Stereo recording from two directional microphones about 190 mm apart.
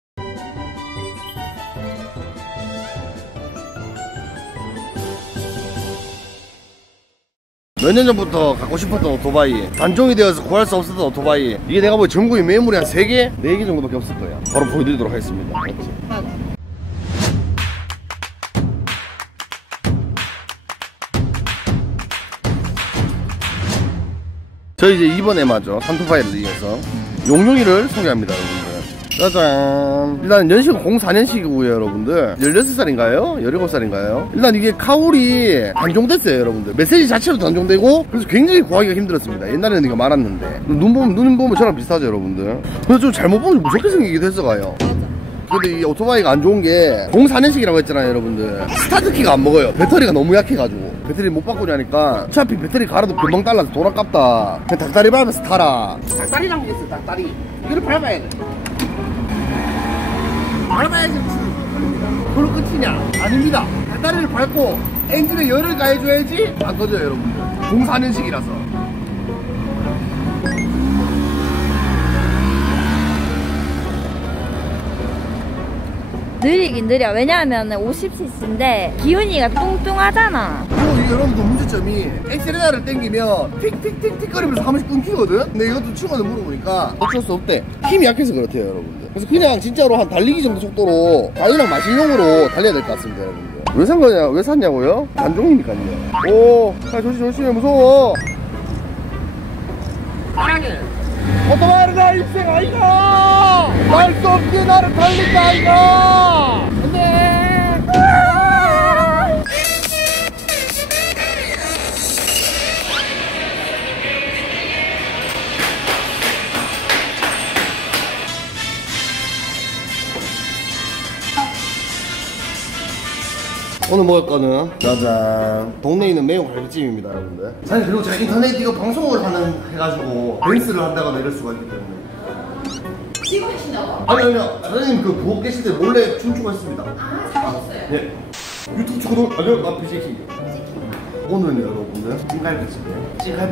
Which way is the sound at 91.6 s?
Centre (ahead or behind).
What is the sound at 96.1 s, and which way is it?
Speech, 5° left (ahead or behind).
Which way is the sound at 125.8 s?
40° right (ahead or behind).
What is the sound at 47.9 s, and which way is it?
Speech, 10° left (ahead or behind).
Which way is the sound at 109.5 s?
60° left (ahead or behind).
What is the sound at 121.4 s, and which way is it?
Music, centre (ahead or behind).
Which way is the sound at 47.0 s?
5° left (ahead or behind).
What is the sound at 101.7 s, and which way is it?
Speech, 40° right (ahead or behind).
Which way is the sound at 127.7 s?
15° right (ahead or behind).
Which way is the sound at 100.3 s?
Centre (ahead or behind).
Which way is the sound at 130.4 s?
Centre (ahead or behind).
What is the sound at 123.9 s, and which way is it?
Speech, 45° right (ahead or behind).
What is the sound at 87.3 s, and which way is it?
Speech, 30° left (ahead or behind).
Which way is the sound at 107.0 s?
45° right (ahead or behind).